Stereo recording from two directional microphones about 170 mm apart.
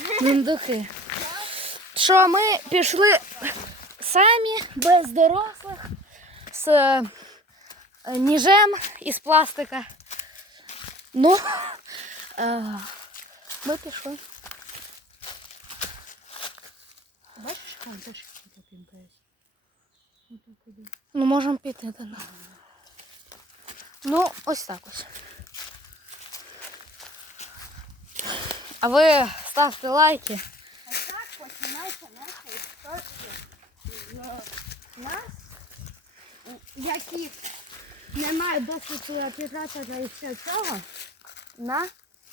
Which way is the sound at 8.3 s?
25° right (ahead or behind).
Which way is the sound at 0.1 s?
30° right (ahead or behind).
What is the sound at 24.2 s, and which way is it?
Speech, 20° right (ahead or behind).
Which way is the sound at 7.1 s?
25° right (ahead or behind).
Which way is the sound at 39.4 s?
45° left (ahead or behind).